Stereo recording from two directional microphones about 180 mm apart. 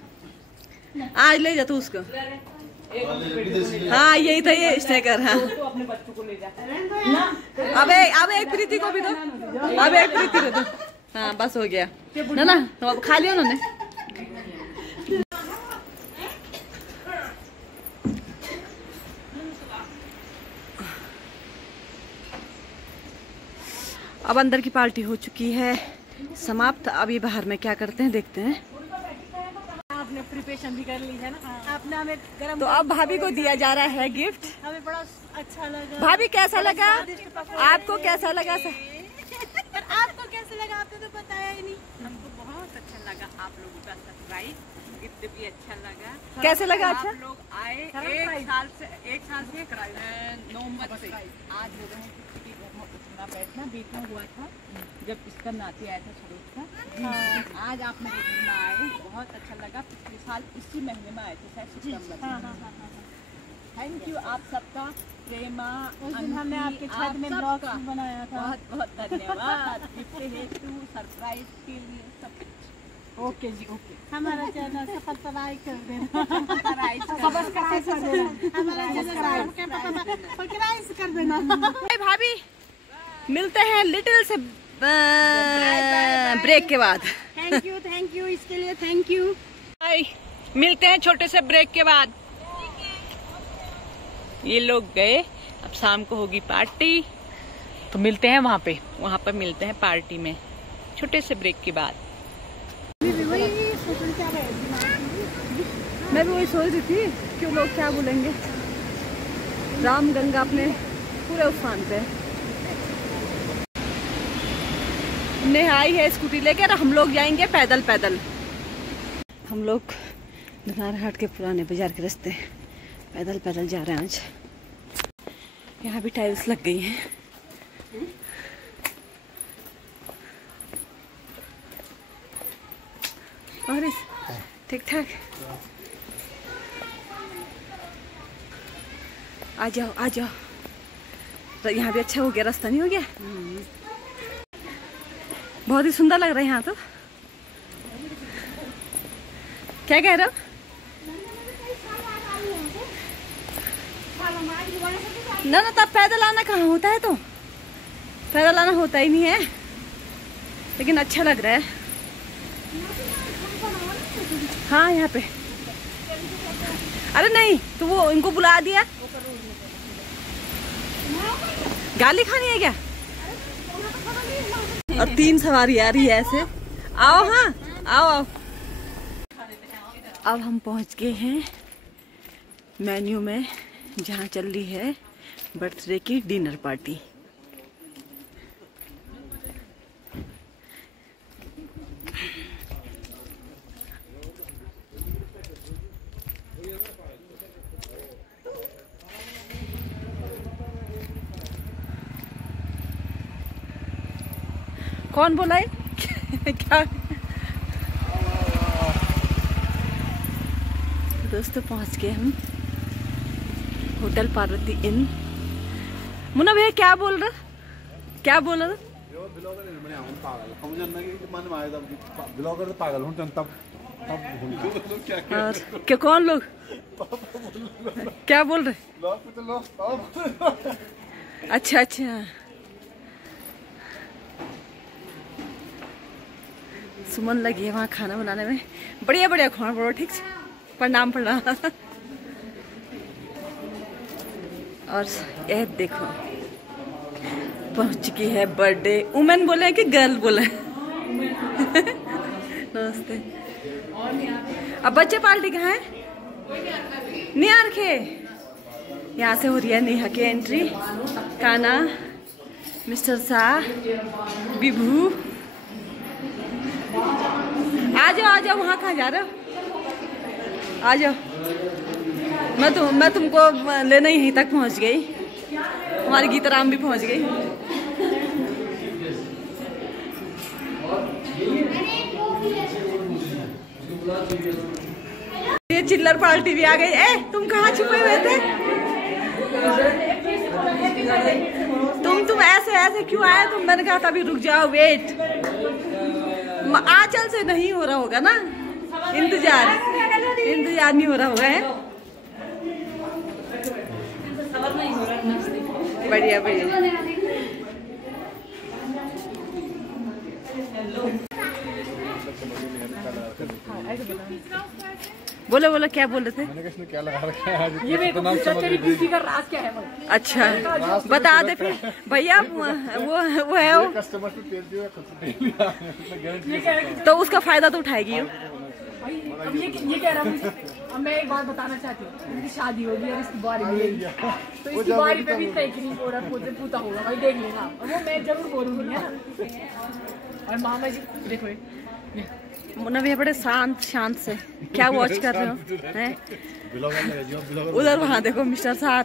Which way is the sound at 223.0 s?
5° left (ahead or behind).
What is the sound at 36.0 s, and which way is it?
A woman's voice, 15° left (ahead or behind).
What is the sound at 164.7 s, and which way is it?
Speech, 10° right (ahead or behind).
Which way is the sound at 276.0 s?
Centre (ahead or behind).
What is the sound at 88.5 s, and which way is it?
Speech, 70° right (ahead or behind).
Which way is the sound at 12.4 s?
10° right (ahead or behind).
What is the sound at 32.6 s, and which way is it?
A woman's voice, 15° left (ahead or behind).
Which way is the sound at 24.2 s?
5° right (ahead or behind).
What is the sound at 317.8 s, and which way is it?
A woman's voice, 5° right (ahead or behind).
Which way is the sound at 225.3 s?
5° right (ahead or behind).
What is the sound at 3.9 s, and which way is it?
A woman's voice, centre (ahead or behind).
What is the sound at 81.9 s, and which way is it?
Speech, centre (ahead or behind).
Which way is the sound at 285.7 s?
5° right (ahead or behind).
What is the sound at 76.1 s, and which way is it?
Speech, 10° right (ahead or behind).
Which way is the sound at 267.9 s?
5° right (ahead or behind).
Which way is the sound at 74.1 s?
10° right (ahead or behind).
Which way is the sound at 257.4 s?
5° right (ahead or behind).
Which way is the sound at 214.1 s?
Centre (ahead or behind).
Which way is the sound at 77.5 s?
15° right (ahead or behind).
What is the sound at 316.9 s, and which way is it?
Speech, 30° right (ahead or behind).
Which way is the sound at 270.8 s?
15° right (ahead or behind).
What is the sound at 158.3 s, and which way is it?
Speech, 5° right (ahead or behind).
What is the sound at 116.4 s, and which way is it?
Speech, centre (ahead or behind).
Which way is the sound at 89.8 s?
45° right (ahead or behind).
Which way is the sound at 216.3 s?
5° right (ahead or behind).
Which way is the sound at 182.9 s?
5° left (ahead or behind).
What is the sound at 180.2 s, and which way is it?
A woman's voice, 10° left (ahead or behind).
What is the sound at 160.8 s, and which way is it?
Speech, centre (ahead or behind).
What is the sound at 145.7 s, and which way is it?
Speech, 5° left (ahead or behind).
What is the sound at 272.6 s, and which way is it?
Speech, 5° right (ahead or behind).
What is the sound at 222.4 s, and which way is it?
Speech, 10° right (ahead or behind).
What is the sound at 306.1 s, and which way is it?
Speech, 5° right (ahead or behind).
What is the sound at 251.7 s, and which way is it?
A woman's voice, centre (ahead or behind).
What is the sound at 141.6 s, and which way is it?
Speech, 5° left (ahead or behind).